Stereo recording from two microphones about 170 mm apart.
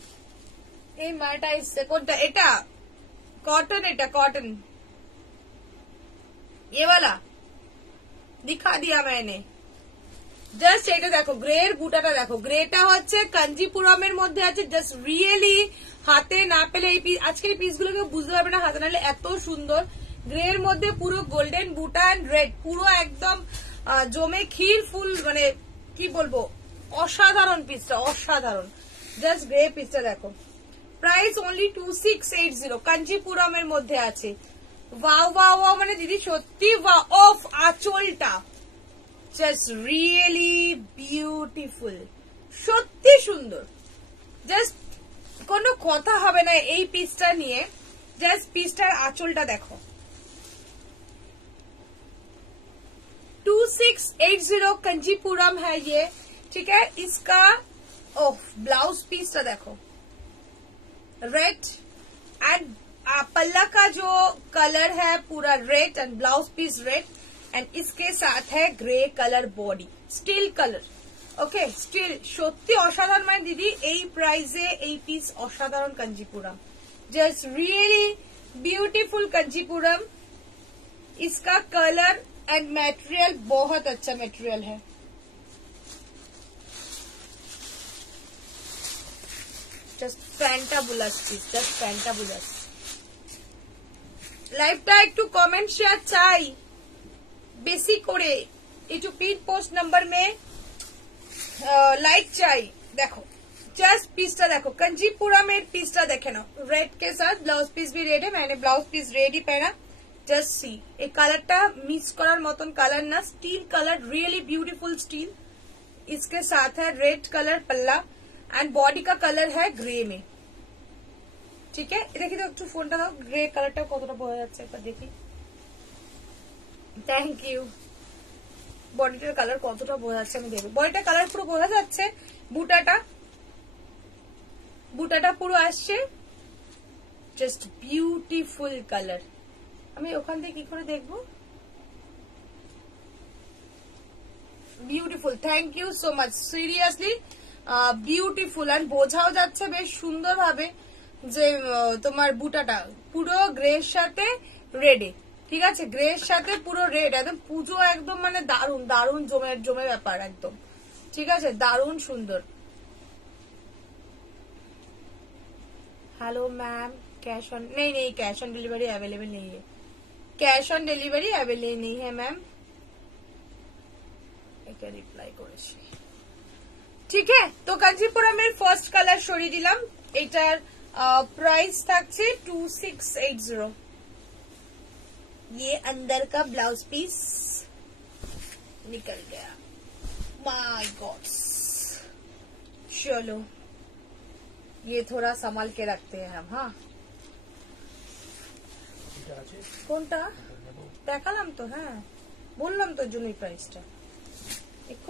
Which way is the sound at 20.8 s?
15° right (ahead or behind).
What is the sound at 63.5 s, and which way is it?
A woman's voice, 10° right (ahead or behind).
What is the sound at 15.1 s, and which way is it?
A woman's voice, 10° right (ahead or behind).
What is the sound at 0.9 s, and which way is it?
A woman's voice, 10° right (ahead or behind).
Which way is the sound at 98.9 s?
15° right (ahead or behind).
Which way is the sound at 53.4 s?
10° right (ahead or behind).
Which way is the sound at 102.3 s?
15° right (ahead or behind).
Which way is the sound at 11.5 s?
10° right (ahead or behind).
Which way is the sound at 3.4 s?
10° right (ahead or behind).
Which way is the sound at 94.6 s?
15° right (ahead or behind).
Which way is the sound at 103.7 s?
15° right (ahead or behind).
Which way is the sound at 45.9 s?
10° right (ahead or behind).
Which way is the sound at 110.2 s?
15° right (ahead or behind).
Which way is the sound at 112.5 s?
15° right (ahead or behind).